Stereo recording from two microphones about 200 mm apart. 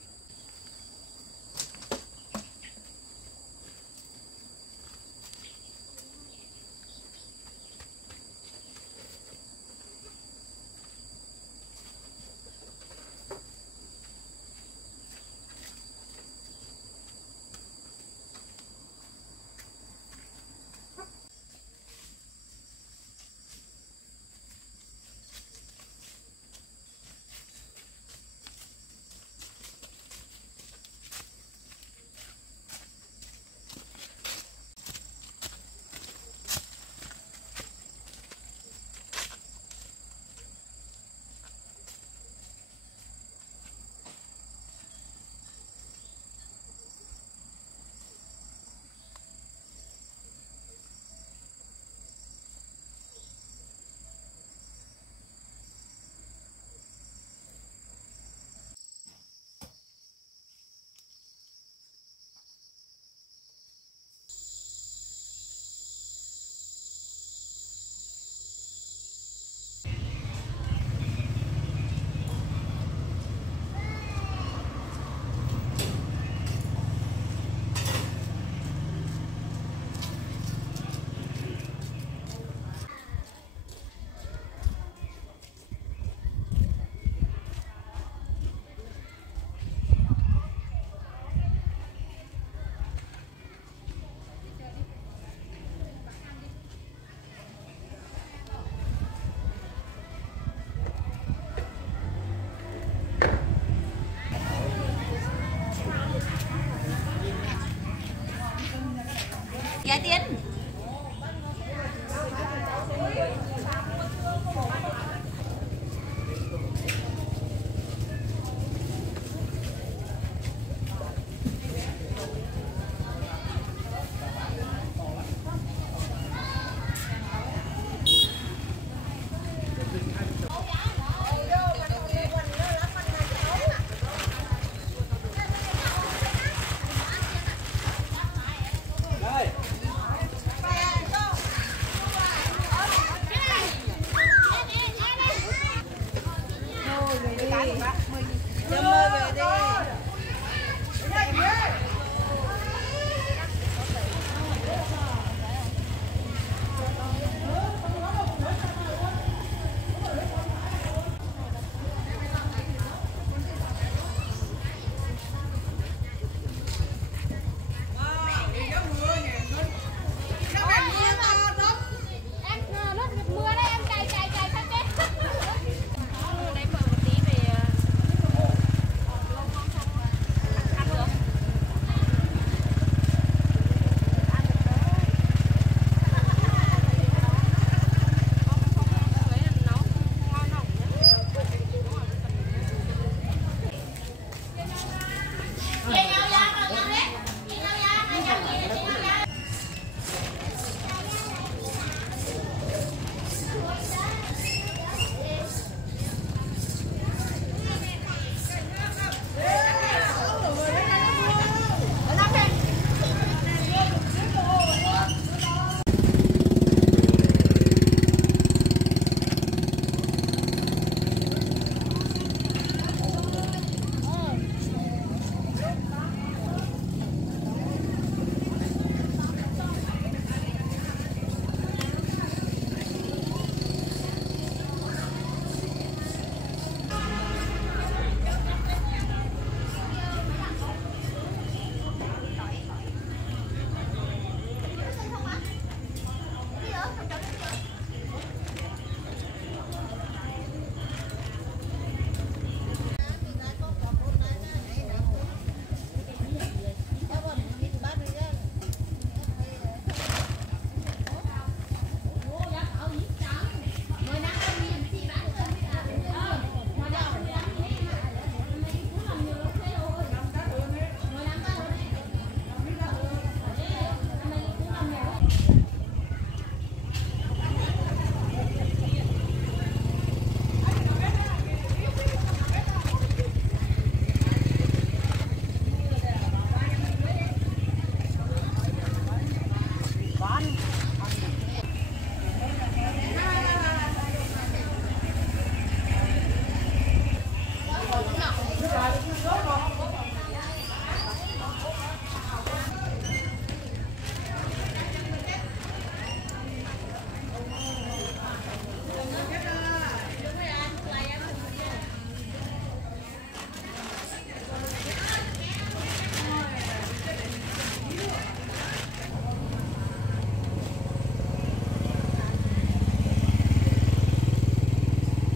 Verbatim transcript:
Dạ Tiến. Em nó mưa đấy, em chạy chạy chạy sang chết. Đấy mở một tí về ăn được.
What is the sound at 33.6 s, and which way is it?
Walk, 25° left (ahead or behind).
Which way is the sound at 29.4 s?
25° left (ahead or behind).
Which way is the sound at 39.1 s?
Centre (ahead or behind).